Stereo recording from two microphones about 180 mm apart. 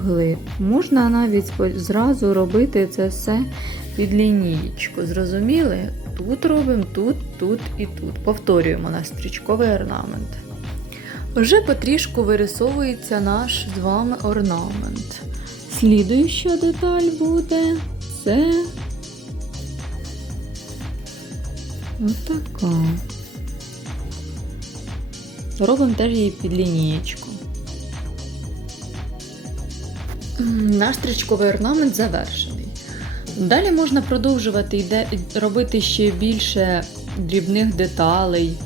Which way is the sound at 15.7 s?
35° right (ahead or behind).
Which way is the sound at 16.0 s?
30° right (ahead or behind).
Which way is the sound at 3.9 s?
35° right (ahead or behind).